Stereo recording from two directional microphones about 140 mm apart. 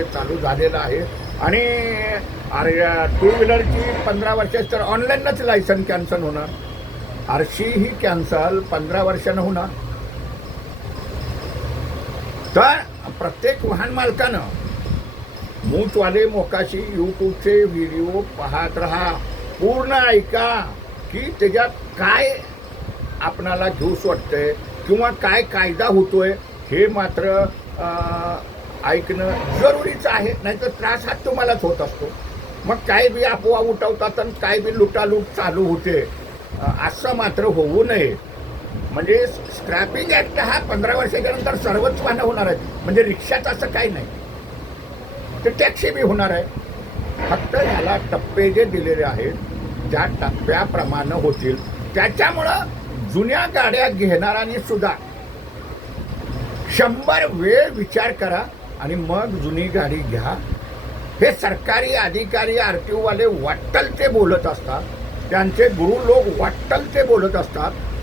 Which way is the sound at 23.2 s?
15° right (ahead or behind).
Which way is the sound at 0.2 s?
20° right (ahead or behind).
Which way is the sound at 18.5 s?
20° right (ahead or behind).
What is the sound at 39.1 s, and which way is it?
Speech, 20° right (ahead or behind).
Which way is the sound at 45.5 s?
25° right (ahead or behind).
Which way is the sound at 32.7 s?
20° right (ahead or behind).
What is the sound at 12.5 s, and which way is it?
Speech, 20° right (ahead or behind).